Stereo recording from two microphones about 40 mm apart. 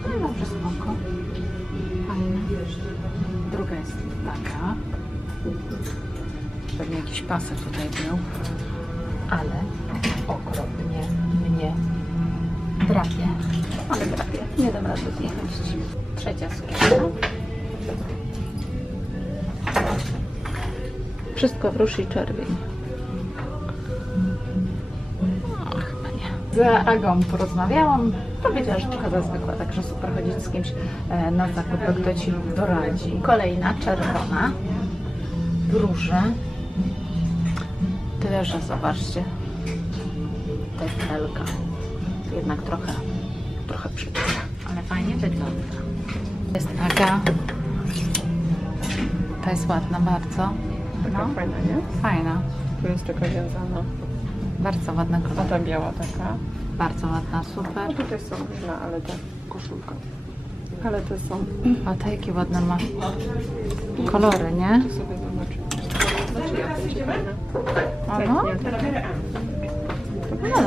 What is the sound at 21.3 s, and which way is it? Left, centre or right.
A woman's voice, left.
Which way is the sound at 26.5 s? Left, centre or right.
Centre.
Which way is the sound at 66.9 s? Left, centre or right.
Centre.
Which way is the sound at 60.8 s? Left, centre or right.
Centre.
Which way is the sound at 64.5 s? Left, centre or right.
Centre.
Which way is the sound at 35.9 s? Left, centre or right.
Centre.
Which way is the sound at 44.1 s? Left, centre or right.
Centre.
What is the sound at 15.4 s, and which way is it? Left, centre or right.
Speech, centre.